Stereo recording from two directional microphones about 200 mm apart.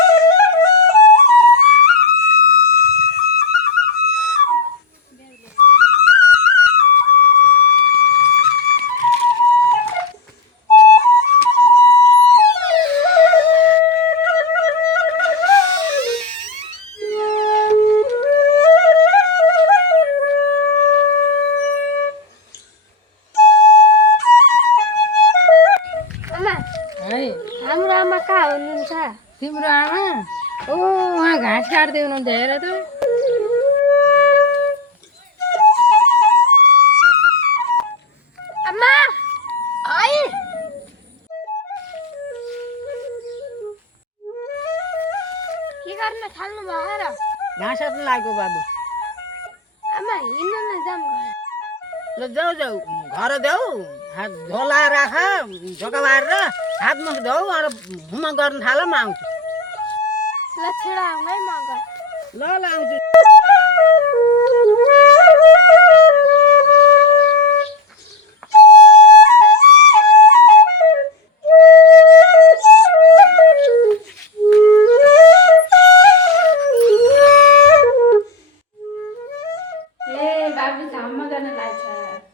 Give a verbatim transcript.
हाम्रो आमा कहाँ हुनुहुन्छ? तिम्रो आमा ओ उहाँ घाँस काट्दै हुनुहुन्छ हेर त। आमा आइ के गर्न थाल्नु भयो र? घाँस काट्न लाग्यो बाबु। आमा हिँड्न न जाम घर। ल जाऊ जाऊ घर जाऊ, हात झोला राख झोका मारेर हात मुख धोऊ अनि हुम गर्न थाल म आउँछु। ल छिडा आउनु है म घर। ल ल आउँछु। ए बाबु धाममा गर्न लाग्छ।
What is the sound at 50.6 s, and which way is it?
Speech, 5° left (ahead or behind).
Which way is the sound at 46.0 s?
Centre (ahead or behind).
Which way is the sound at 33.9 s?
55° left (ahead or behind).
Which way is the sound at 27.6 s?
20° right (ahead or behind).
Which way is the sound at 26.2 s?
5° right (ahead or behind).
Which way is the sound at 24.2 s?
15° left (ahead or behind).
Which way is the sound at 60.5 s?
10° left (ahead or behind).